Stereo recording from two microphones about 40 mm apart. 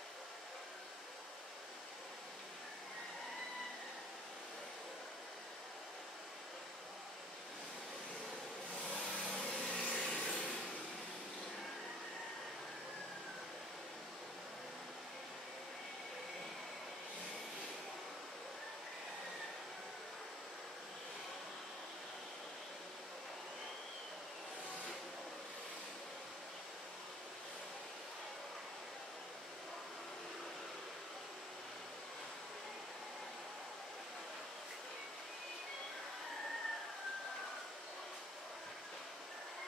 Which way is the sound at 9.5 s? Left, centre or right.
Centre.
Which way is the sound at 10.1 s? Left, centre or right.
Centre.